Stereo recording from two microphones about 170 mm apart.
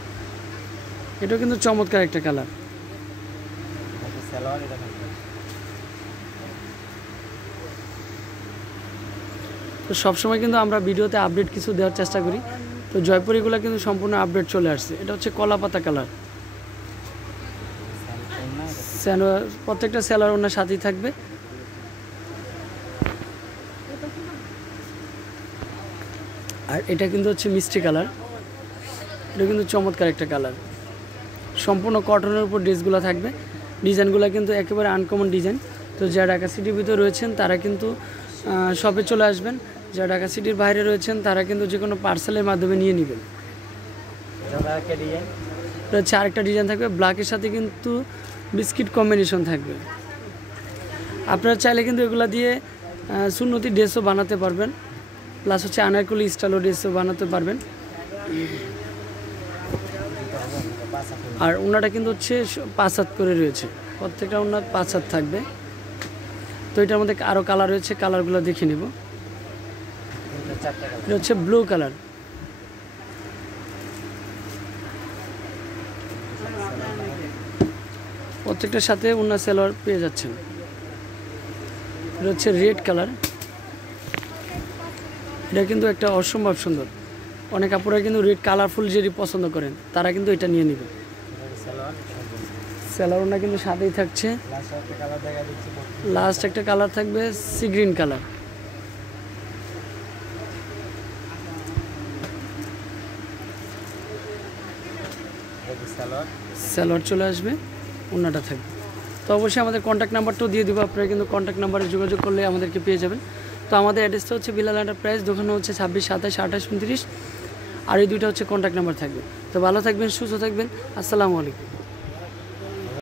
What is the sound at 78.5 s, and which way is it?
Speech, 10° left (ahead or behind).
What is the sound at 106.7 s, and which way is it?
Speech, 5° left (ahead or behind).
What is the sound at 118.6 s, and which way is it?
Speech, 10° left (ahead or behind).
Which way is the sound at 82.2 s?
10° left (ahead or behind).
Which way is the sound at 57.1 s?
35° left (ahead or behind).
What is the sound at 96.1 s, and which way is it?
Speech, 5° left (ahead or behind).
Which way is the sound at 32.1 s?
5° left (ahead or behind).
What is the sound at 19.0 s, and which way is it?
Speech, 10° left (ahead or behind).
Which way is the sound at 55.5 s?
5° left (ahead or behind).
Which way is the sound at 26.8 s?
5° left (ahead or behind).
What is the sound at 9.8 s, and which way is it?
Speech, 5° left (ahead or behind).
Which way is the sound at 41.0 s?
5° left (ahead or behind).